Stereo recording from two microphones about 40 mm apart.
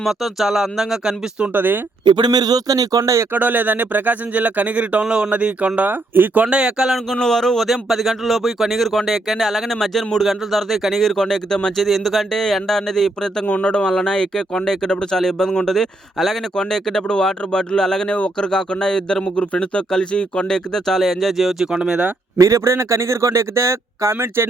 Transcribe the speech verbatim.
మొత్తం చాలా అందంగా కనిపిస్తుంటది. ఇప్పుడు మీరు చూస్తున్న ఈ కొండ ఎక్కడో లేదండి, ప్రకాశం జిల్లా కనిగిరి టౌన్ లో ఉన్నది ఈ కొండ. ఈ కొండ ఎక్కాలనుకున్న వారు ఉదయం పది గంటల లోపు ఈ కనిగిరి కొండ ఎక్కండి. అలాగే మధ్యాహ్నం మూడు గంటల తర్వాత ఈ కనిగిరి కొండ ఎక్కితే మంచిది. ఎందుకంటే ఎండ అనేది విపరీతంగా ఉండడం వలన ఎక్కే కొండ ఎక్కేటప్పుడు చాలా ఇబ్బందిగా ఉంటుంది. అలాగే కొండ ఎక్కేటప్పుడు వాటర్ బాటిల్ అలాగే ఒక్కరు కాకుండా ఇద్దరు ముగ్గురు ఫ్రెండ్స్ తో కలిసి కొండ ఎక్కితే చాలా ఎంజాయ్ చేయవచ్చు ఈ కొండ మీద. మీరు ఎప్పుడైనా కనిగిరి కొండ ఎక్కితే కామెంట్ చేయండి.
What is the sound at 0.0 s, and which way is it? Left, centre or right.
Speech, centre.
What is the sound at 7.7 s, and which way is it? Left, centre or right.
A man's voice, centre.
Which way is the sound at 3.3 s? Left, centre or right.
Right.